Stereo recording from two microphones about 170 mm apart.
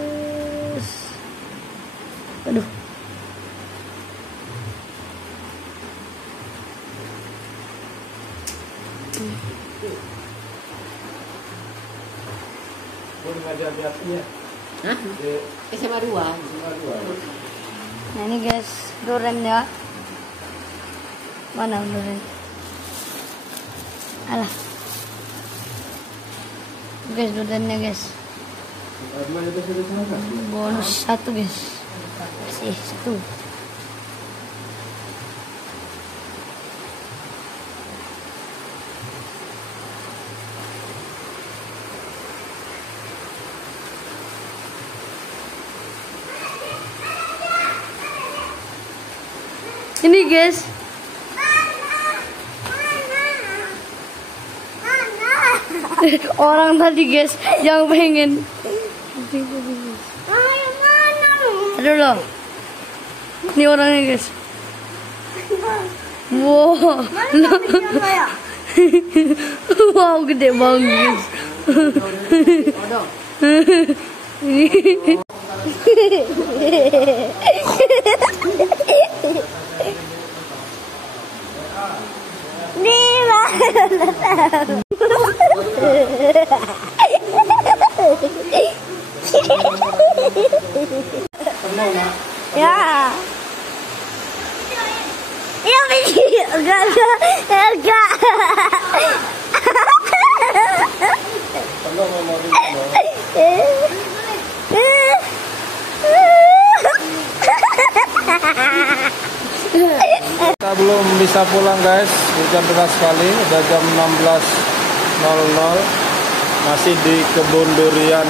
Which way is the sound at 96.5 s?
5° left (ahead or behind).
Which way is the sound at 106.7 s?
Centre (ahead or behind).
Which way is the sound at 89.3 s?
5° left (ahead or behind).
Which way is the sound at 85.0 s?
5° right (ahead or behind).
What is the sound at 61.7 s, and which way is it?
Speech, 5° right (ahead or behind).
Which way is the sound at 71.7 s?
Centre (ahead or behind).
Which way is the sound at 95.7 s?
10° right (ahead or behind).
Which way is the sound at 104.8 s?
15° left (ahead or behind).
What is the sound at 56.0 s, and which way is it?
A woman's voice, 15° right (ahead or behind).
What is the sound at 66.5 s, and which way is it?
A woman's voice, centre (ahead or behind).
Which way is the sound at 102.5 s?
Centre (ahead or behind).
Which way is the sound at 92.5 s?
Centre (ahead or behind).